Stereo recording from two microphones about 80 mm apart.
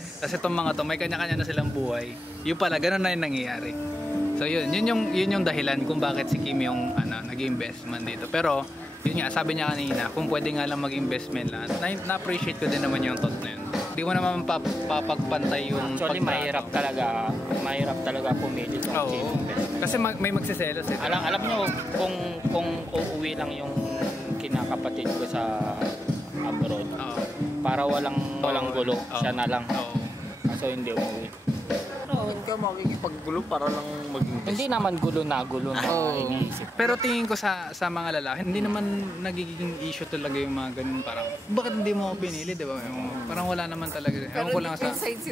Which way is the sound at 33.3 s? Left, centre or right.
Centre.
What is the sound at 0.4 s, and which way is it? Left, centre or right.
Speech, centre.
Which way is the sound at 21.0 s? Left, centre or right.
Centre.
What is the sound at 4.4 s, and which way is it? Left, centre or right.
Speech, centre.